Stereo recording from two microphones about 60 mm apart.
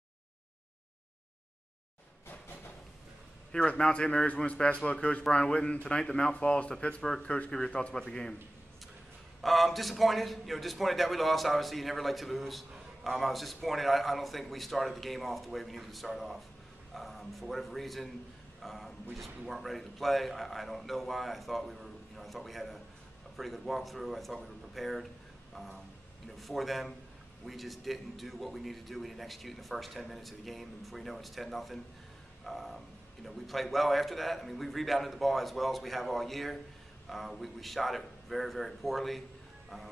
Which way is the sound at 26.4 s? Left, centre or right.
Centre.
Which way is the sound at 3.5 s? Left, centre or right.
Centre.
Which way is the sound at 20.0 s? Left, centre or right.
Centre.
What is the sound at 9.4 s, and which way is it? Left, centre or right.
A man's voice, centre.